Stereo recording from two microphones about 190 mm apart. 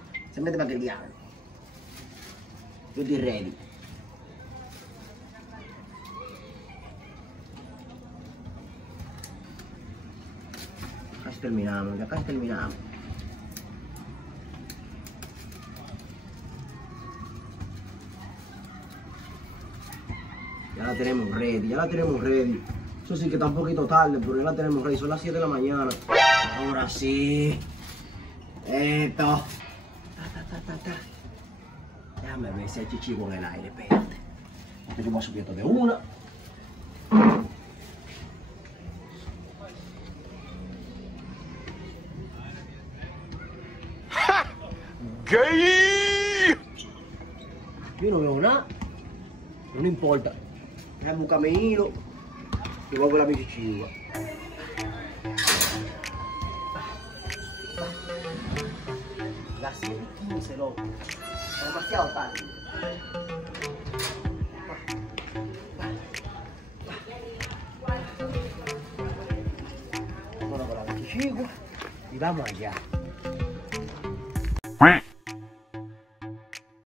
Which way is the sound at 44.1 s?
Centre (ahead or behind).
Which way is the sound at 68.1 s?
Centre (ahead or behind).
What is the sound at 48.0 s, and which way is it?
A man's voice, 55° right (ahead or behind).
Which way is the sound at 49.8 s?
50° right (ahead or behind).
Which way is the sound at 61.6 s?
5° right (ahead or behind).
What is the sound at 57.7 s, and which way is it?
Music, 5° right (ahead or behind).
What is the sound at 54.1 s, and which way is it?
Speech, centre (ahead or behind).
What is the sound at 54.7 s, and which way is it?
Music, centre (ahead or behind).